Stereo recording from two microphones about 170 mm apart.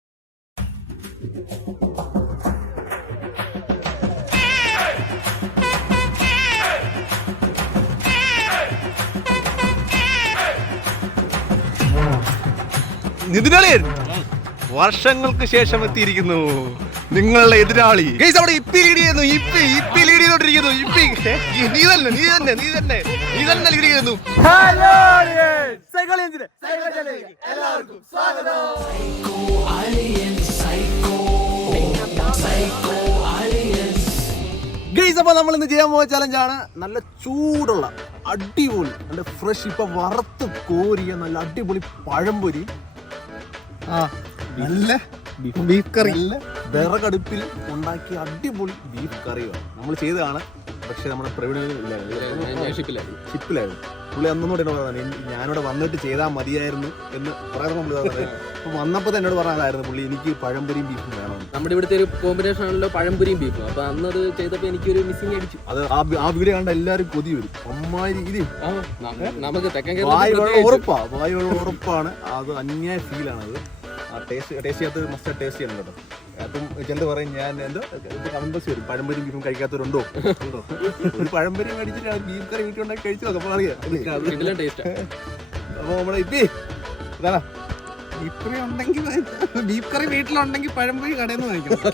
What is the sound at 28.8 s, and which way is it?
Music, centre (ahead or behind).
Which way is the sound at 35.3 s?
25° left (ahead or behind).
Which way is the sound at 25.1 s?
10° left (ahead or behind).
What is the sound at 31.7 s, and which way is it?
Music, centre (ahead or behind).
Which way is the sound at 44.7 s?
75° left (ahead or behind).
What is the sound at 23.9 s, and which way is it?
Speech, 15° right (ahead or behind).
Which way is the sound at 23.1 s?
Centre (ahead or behind).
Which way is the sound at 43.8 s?
Centre (ahead or behind).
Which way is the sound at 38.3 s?
Centre (ahead or behind).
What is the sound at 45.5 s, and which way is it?
Music, centre (ahead or behind).